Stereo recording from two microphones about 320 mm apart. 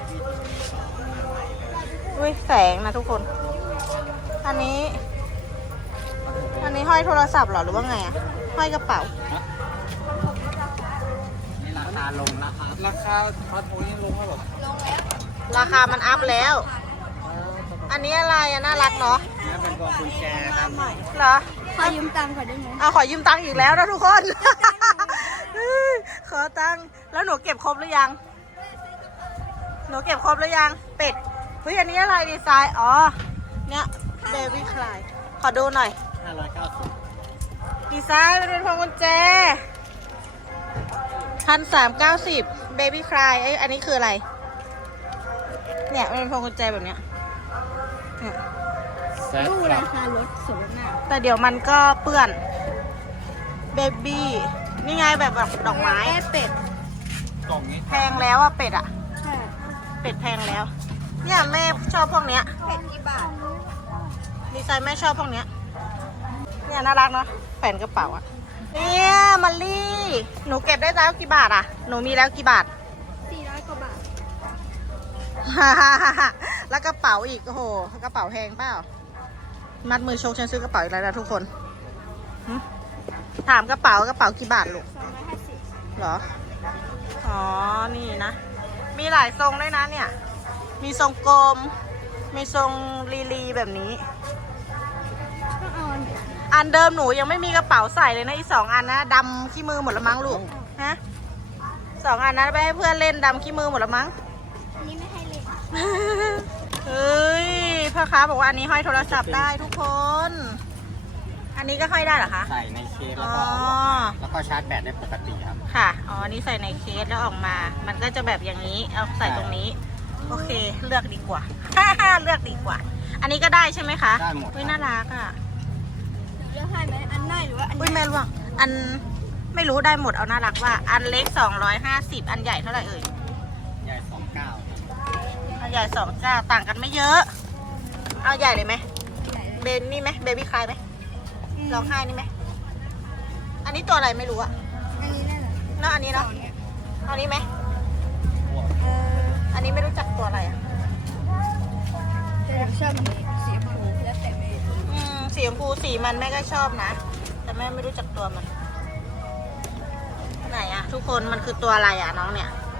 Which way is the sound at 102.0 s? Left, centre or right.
Centre.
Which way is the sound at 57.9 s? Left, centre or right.
Centre.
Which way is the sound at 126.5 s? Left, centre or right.
Centre.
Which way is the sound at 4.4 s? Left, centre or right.
Centre.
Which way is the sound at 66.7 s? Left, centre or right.
Centre.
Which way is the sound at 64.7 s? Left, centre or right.
Centre.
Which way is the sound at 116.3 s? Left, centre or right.
Centre.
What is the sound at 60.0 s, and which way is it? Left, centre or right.
Speech, centre.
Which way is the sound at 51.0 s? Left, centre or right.
Centre.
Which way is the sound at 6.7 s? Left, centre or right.
Centre.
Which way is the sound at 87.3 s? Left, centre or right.
Centre.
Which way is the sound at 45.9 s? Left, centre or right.
Centre.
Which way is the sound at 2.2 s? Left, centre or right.
Centre.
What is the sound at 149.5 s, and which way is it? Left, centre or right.
Speech, centre.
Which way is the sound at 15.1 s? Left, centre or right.
Centre.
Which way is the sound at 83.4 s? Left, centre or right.
Centre.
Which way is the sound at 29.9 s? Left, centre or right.
Centre.